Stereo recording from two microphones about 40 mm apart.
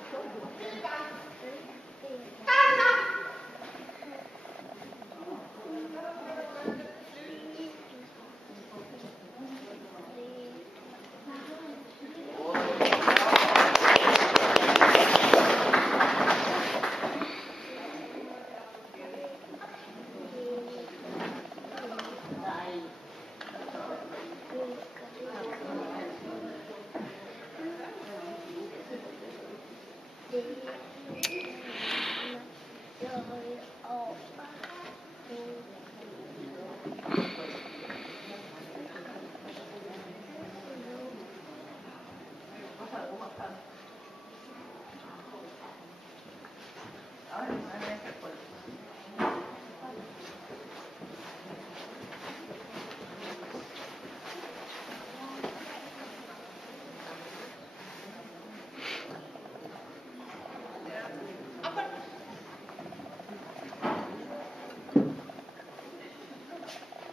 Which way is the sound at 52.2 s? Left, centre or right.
Centre.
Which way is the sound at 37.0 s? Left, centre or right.
Centre.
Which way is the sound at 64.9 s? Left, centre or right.
Left.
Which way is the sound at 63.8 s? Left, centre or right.
Centre.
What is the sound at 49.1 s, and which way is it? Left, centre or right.
Drawer open or close, centre.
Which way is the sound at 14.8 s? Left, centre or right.
Centre.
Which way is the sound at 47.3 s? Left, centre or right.
Centre.